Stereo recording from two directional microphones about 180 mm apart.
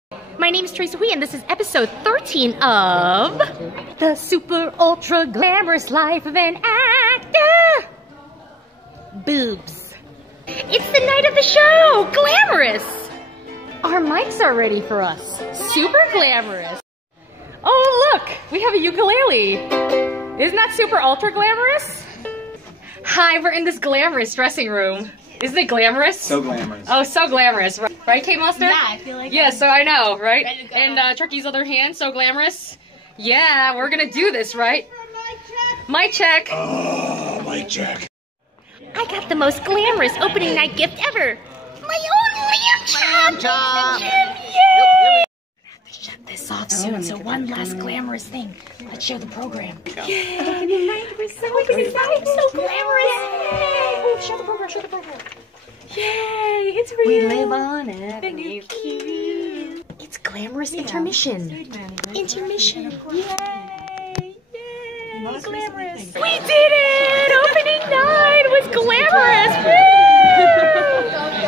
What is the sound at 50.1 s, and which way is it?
Speech, 30° left (ahead or behind).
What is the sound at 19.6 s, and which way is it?
Music, 10° left (ahead or behind).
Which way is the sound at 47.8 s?
25° left (ahead or behind).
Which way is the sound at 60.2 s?
10° left (ahead or behind).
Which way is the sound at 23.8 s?
10° right (ahead or behind).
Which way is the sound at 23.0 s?
10° right (ahead or behind).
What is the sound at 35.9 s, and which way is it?
Speech, 5° left (ahead or behind).